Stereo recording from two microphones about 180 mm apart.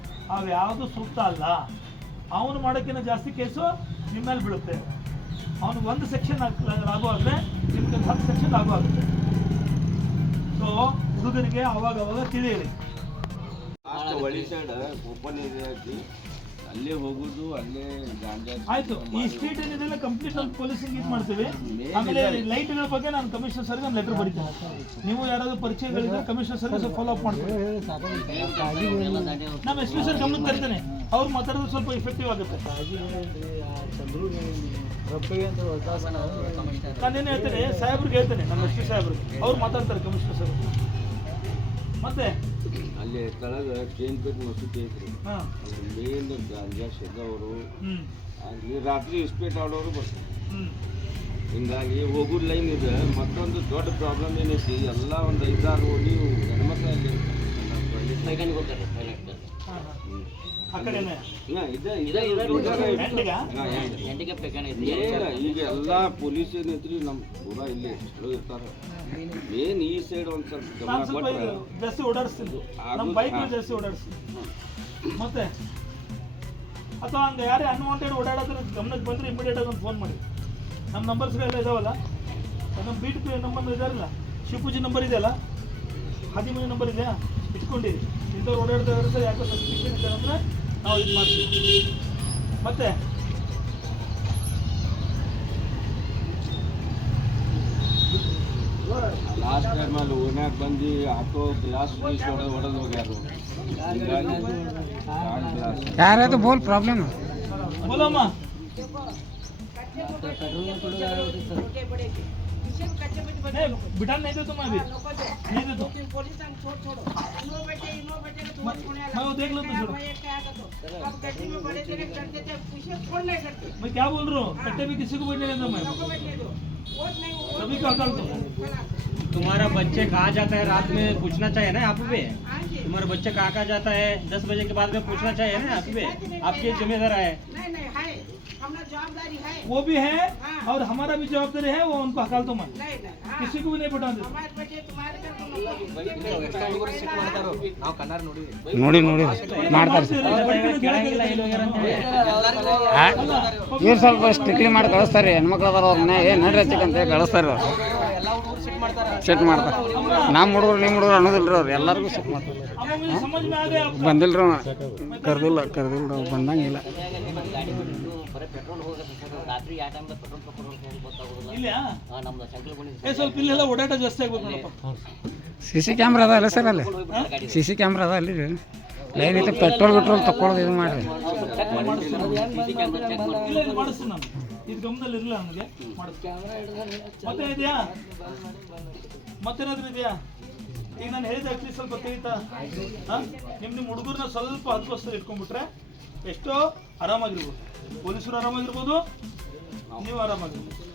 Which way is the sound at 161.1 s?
10° right (ahead or behind).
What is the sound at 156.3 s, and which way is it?
Speech, 15° left (ahead or behind).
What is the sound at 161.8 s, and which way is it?
Speech, 5° left (ahead or behind).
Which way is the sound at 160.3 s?
5° left (ahead or behind).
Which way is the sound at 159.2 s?
10° right (ahead or behind).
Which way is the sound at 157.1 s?
5° right (ahead or behind).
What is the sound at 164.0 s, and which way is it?
Speech, 5° right (ahead or behind).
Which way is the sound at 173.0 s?
15° right (ahead or behind).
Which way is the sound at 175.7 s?
10° right (ahead or behind).